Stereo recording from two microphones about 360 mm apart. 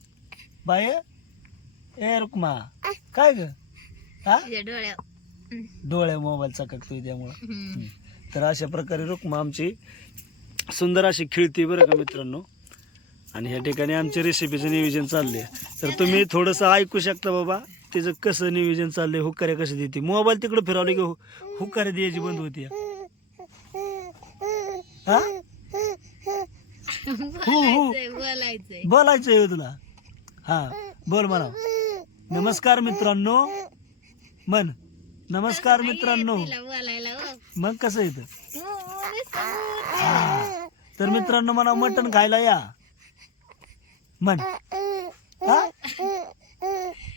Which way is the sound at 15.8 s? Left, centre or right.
Centre.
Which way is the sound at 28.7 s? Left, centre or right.
Centre.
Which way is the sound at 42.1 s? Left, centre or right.
Centre.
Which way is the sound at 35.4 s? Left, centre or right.
Centre.